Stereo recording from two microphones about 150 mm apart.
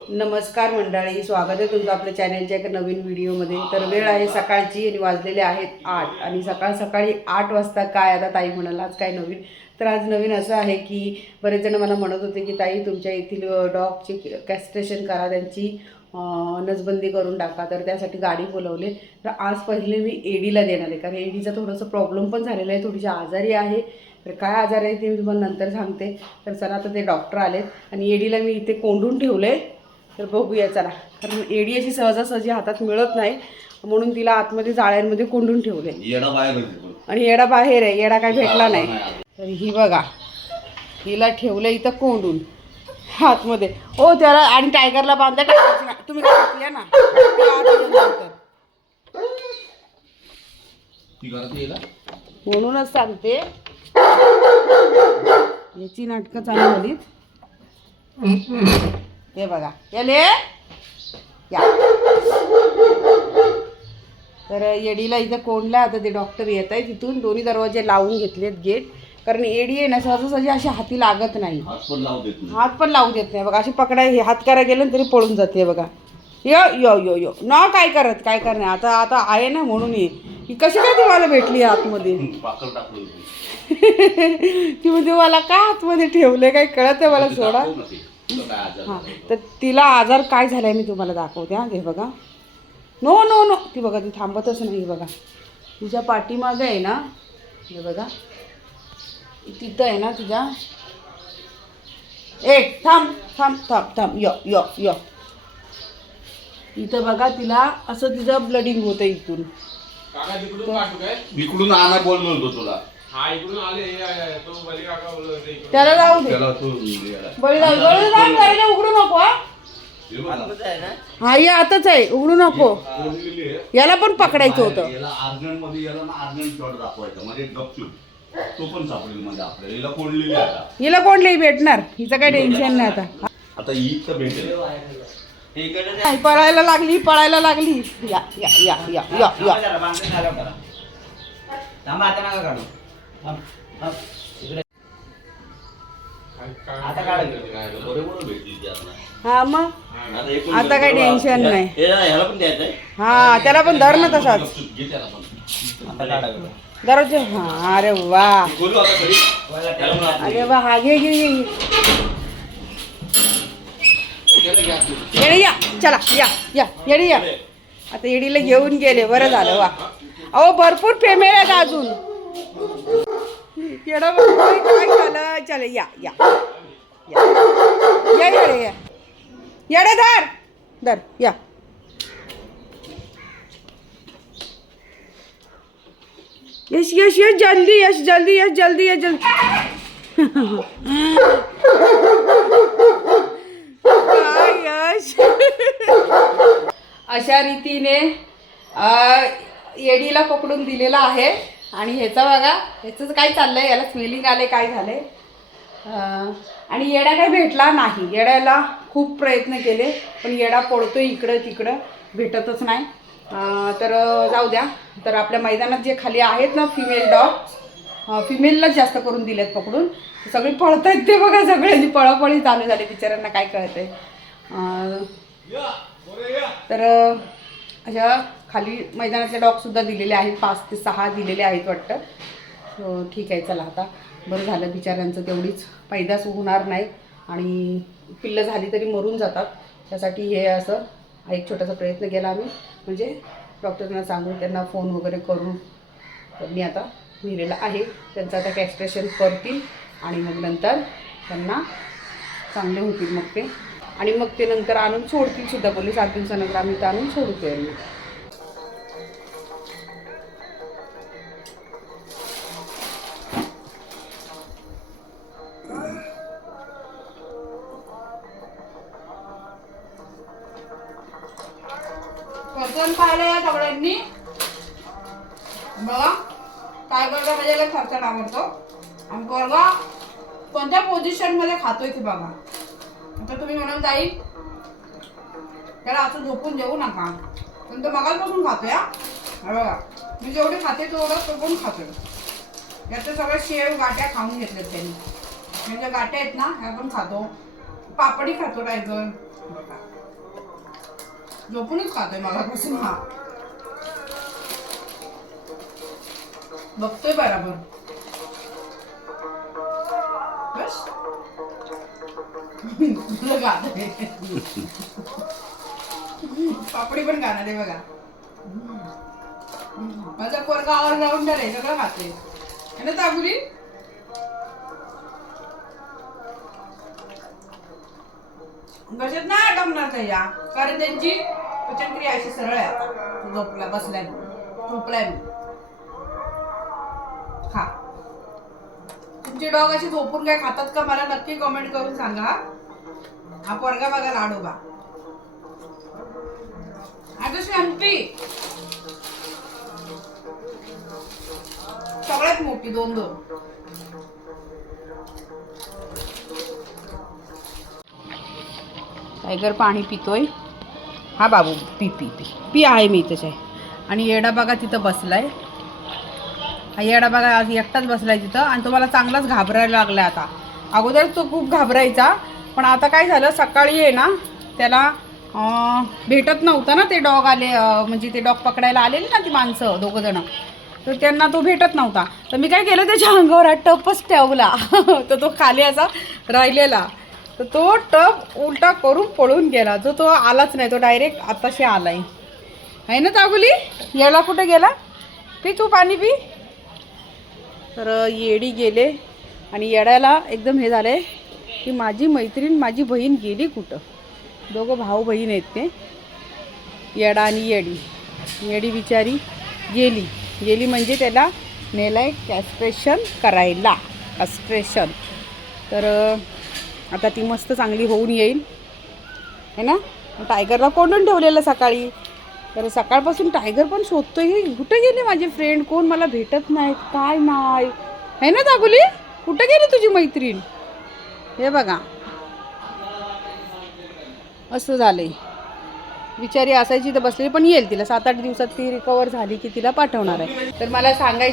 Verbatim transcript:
नमस्कार मंडळी, स्वागत आहे तुमचं आपल्या चॅनलच्या एका नवीन व्हिडिओमध्ये। तर वेळ आहे सकाळची आणि वाजलेले आहेत आठ आणि सकाळ सकाळी आठ वाजता काय आता ताई म्हणाला आज काय नवीन। तर आज नवीन असं आहे की बरेच जण मला म्हणत होते की ताई तुमच्या येथील डॉगची कॅस्ट्रेशन करा, त्यांची नसबंदी करून टाका, तर त्यासाठी गाडी बोलवले। तर आज पहिले मी एडीला देणार आहे, कारण एडीचा थोडासा प्रॉब्लेम पण झालेला आहे, थोडीशी आजारी आहे। तर काय आजार आहे ते मी तुम्हाला नंतर सांगते। तर चला आता ते डॉक्टर आलेत आणि एडीला मी इथे कोंडून ठेवले, तर बघूया चला। कारण एडी अशी सहजासहजी हातात मिळत नाही, म्हणून तिला आतमध्ये जाळ्यांमध्ये कोंडून ठेवले आणि येडा बाहेर आहे, येडा काय भेटला नाही। तर ही बघा हिला ठेवलं इथं कोंडून आतमध्ये। हो त्याला आणि टायगरला बांधा टाकायची, तुम्ही काय ना म्हणूनच सांगते याची नाटकं चालू झालीत। हे बघा याले या, तर एडीला इथं कोंडला। आता ते डॉक्टर येत आहे तिथून, दोन्ही दरवाजे लावून घेतलेत गेट, कारण एडी आहे ना सहजासहजी अशी हाती लागत नाही, हात पण लावू देत नाही बघा। अशी पकडाय हात करायला गेलं तरी पळून जाते बघा। यो यो यो यो न काय करत काय करणार आता, आता आहे ना म्हणून ही कशी काय तुम्हाला भेटली आतमध्ये ती म्हणजे मला काय आतमध्ये ठेवले काय कळत आहे मला, सोडा। हां तर तिला आजार काय झालाय मी तुम्हाला दाखवते। हा हे बघा, नो नो नो ती बघा ती थांबतच नाही बघा। तिच्या पाठीमागं आहे ना हे बघा, तिथं आहे ना तुझ्या, एक थांब थांब थांब थांब य य य इथं बघा तिला असं तिचं ब्लडिंग होतं इथून। इकडून आणा बोललो होतो तुला, हा इकडून आले तो बळी काका बोललो होते, त्याला जाऊ दे, त्याला तू बळी जाऊ बळी जाऊ गाडीला उघडू नको। हा हे आताच आहे, उघडू नको, याला पण पकडायचं होतं, याला अर्जंट मध्ये याला ना अर्जंट शॉट दाखवायचा म्हणजे गपचूप तो पण सापडेल म्हणजे आपल्याला। हिला कोंडलेली आता, हिला कोंडलेली भेटणार, हिचं काही टेन्शन नाही आता। आता ही तर भेटेल, पळायला लागली पळायला लागली या या या या या या थांबा आता नका काढू, आता काढ बरोबर भेटली ती आता। हा मग आता काही टेन्शन नाही, ह्याला पण द्यायचंय, हा त्याला पण धर ना तसाच आता काढा दरवाजे। हा अरे वा अरे वा हा घे घे येडी या, चला या या येडी या। आता येडीला घेऊन गेले, बरं झालं वा। अहो भरपूर फेमेल आहेत अजून, येडा काय झालं, चल या या या येडे या येडे धर धर या। यश यश यश जल्दी यश जल्दी यश जल्दी यश जल्दी यश अशा रीतीने एडीला पकडून दिलेला आहे। आणि ह्याचं बघा ह्याचं काय चाललंय, याला स्मेलिंग आले काय झाले, आणि येडा काही भेटला नाही। येड्याला खूप प्रयत्न केले पण येडा पडतोय इकडं तिकडं, भेटतच नाही। तर जाऊ द्या। तर आपल्या मैदानात जे खाली आहेत ना फिमेल डॉग, फिमेललाच जास्त करून दिलेत पकडून, सगळी पळत आहेत ते बघा, सगळ्यांची पळापळी चालू झाली, बिचाऱ्यांना काय कळत आहे। तर अशा खाली मैदानातले डॉगसुद्धा दिलेले आहेत, पाच ते सहा दिलेले आहेत वाटतं। सो ठीक आहे, चला आता बरं झालं बिचाऱ्यांचं तेवढीच पैदास होणार नाही आणि पिल्लं झाली तरी मरून जातात, त्यासाठी हे असं एक छोटासा प्रयत्न केला आम्ही, म्हणजे डॉक्टरांना सांगून त्यांना फोन वगैरे करून मी आता नेलेलं आहे. त्यांचं आता कॅस्ट्रेशन करतील आणि मग नंतर त्यांना चांगले होतील मग ते, आणि मग ते नंतर आणून सोडतील सुद्धा, बोलले सात दिवसानंतर आम्ही ते आणून सोडू त्यांना. खर्चण खायला या सगळ्यांनी बघा काय करता, माझ्याला खर्चण आवडतो आणि पोरगा कोणत्या पोझिशन मध्ये खातोय ते बघा. आता तुम्ही म्हणाल ताई त्याला असं झोपून देऊ नका, पण तो मगाचपासून खातोय. हा बघा मी जेवढे खाते तेवढं तो पण खातोय. याचं सगळं शेव गाट्या खाऊन घेतलेत त्यांनी, म्हणजे गाट्या आहेत ना ह्या पण खातो, पापडी खातो टायगर, बघा झोपूनच खातोय मगापासून. हा बघतोय बरोबर. बस पापडी पण गाणार आहे बघा. माझा पोरगा ऑलराऊंडर आहे, सगळं खाते ना ताबुरी. गजत ना अटकणार का या, कारण त्यांची पचनक्रिया अशी सरळ आहे. आता झोपला बसलाय झोपलाय खा. तुमचे डॉग अशी झोपून काय खातात का मला नक्की कमेंट करून सांगा. हा पोरगा बघा लाडोबा. आता शॅम्पी सगळ्यात मोठी दोन दोन. टायगर पाणी पितोय. हा बाबू पी पी पी पी आहे मी इथंच आहे. आणि येडा बघा तिथं बसलाय. हा येडा बघा आज एकटाच बसलाय तिथं आणि तो मला चांगलाच घाबरायला लागला. आता अगोदर तो खूप घाबरायचा, पण आता काय झालं सकाळी आहे ना त्याला भेटत नव्हतं ना, ते डॉग आले म्हणजे ते डॉग पकडायला आलेले ना ती माणसं दोघं जण, तर त्यांना तो भेटत नव्हता. तर मी काय केलं त्याच्या अंगावर टपच ठेवला तर तो खाली असा राहिलेला, तर तो टप उलटा करून पळून गेला. तो तो आलाच नाही, तो डायरेक्ट आताशी आलाय आहे ना तागुली. याला कुठे गेला? पी तू पाणी पी. तर येडी गेले आणि येड्याला एकदम हे झालंय की माझी मैत्रीण माझी बहीण गेली कुठं. दोघं भाऊ बहीण आहेत ते, येडा आणि येडी. येडी बिचारी गेली गेली म्हणजे त्याला नेलाय कॅस्ट्रेशन करायला, कॅस्ट्रेशन. तर आता ती मस्त चांगली होऊन येईल है ना. टायगरला कोंडून ठेवलेलं सकाळी, तर सकाळपासून टायगर पण शोधतोय कुठे गेली माझी फ्रेंड, कोण मला भेटत नाही काय नाही है ना. दागुली कुठे गेली तुझी मैत्रीण? हे बघा असं झालंय. बिचारी असायची तर बसली, पण येईल तिला सात आठ दिवसात ती रिकवर झाली की तिला पाठवणार आहे. तर मला सांगायचं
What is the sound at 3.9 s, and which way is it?
A woman's voice, 5° left (ahead or behind).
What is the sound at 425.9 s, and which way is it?
A woman's voice, 10° left (ahead or behind).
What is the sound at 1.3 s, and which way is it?
A woman's voice, centre (ahead or behind).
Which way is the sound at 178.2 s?
5° left (ahead or behind).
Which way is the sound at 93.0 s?
10° left (ahead or behind).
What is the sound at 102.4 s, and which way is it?
Speech, 5° left (ahead or behind).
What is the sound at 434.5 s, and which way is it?
A woman's voice, 5° right (ahead or behind).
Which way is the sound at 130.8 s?
10° left (ahead or behind).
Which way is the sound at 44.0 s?
15° right (ahead or behind).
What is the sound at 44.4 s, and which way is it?
Speech, centre (ahead or behind).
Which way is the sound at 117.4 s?
25° left (ahead or behind).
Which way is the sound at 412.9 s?
60° left (ahead or behind).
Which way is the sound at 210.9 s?
10° left (ahead or behind).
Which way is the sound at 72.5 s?
Centre (ahead or behind).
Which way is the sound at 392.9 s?
Centre (ahead or behind).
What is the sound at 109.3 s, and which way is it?
Speech, 25° left (ahead or behind).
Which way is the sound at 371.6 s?
Centre (ahead or behind).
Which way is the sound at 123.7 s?
20° left (ahead or behind).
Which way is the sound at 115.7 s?
5° left (ahead or behind).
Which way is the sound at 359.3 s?
5° left (ahead or behind).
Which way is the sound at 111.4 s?
90° left.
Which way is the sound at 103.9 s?
15° left (ahead or behind).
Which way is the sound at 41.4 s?
Centre (ahead or behind).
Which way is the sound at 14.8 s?
5° left (ahead or behind).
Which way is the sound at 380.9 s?
5° left (ahead or behind).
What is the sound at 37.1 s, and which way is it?
Speech, 5° left (ahead or behind).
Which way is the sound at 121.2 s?
20° left (ahead or behind).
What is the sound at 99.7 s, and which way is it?
Speech, 10° left (ahead or behind).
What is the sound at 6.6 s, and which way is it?
A woman's voice, 5° left (ahead or behind).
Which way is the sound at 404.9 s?
10° left (ahead or behind).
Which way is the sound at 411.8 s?
25° left (ahead or behind).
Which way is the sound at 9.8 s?
5° left (ahead or behind).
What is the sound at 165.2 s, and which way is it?
Speech, 10° left (ahead or behind).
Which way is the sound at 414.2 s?
15° left (ahead or behind).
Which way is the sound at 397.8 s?
Centre (ahead or behind).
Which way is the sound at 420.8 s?
Centre (ahead or behind).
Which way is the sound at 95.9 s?
Centre (ahead or behind).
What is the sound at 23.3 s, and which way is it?
Speech, 5° left (ahead or behind).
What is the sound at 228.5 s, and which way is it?
A woman's voice, 10° left (ahead or behind).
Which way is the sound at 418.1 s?
5° left (ahead or behind).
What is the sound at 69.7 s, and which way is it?
A woman's voice, 5° left (ahead or behind).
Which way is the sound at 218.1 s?
10° left (ahead or behind).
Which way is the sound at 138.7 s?
Centre (ahead or behind).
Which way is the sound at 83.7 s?
15° left (ahead or behind).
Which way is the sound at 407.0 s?
Centre (ahead or behind).